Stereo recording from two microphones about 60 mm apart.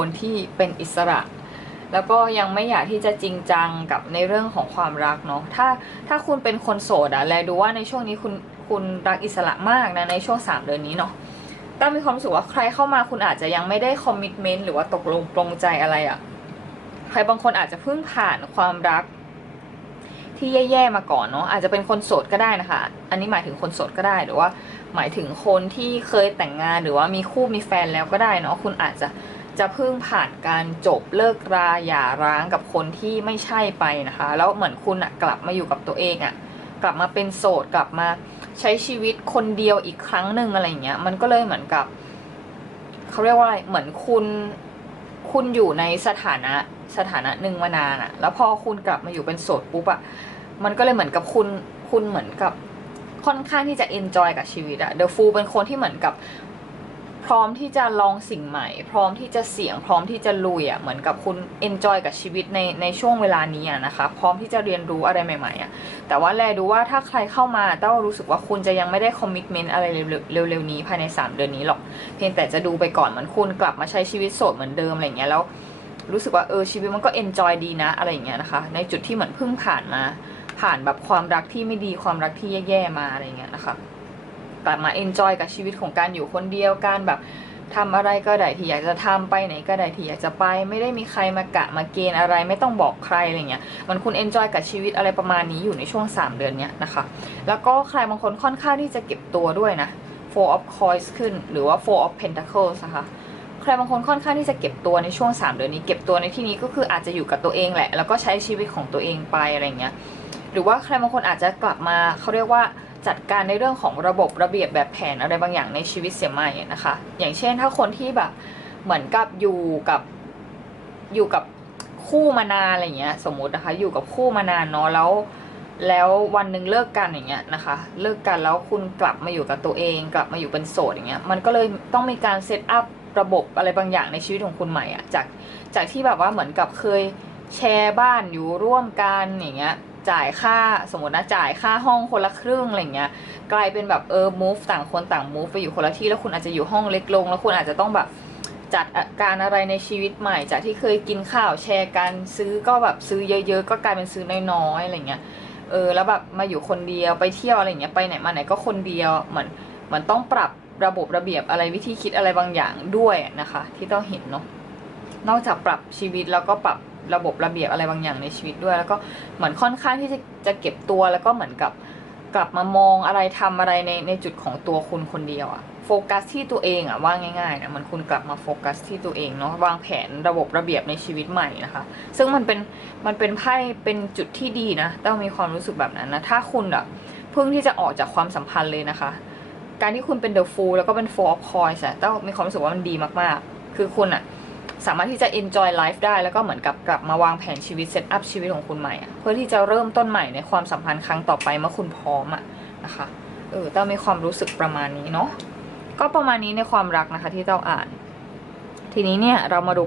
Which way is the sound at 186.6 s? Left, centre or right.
Right.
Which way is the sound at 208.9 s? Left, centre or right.
Right.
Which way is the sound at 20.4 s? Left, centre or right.
Right.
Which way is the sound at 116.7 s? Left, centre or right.
Right.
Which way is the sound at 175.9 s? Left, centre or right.
Right.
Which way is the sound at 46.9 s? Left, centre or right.
Right.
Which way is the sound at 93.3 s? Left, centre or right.
Right.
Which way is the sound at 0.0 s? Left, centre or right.
Right.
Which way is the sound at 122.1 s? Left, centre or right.
Right.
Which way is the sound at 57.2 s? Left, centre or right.
Right.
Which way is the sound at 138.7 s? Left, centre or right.
Right.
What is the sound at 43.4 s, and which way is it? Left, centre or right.
A woman's voice, right.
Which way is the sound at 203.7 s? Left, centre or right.
Right.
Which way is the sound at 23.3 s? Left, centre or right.
Right.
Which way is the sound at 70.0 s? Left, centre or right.
Right.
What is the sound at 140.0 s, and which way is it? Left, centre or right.
A woman's voice, right.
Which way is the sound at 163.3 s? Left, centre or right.
Right.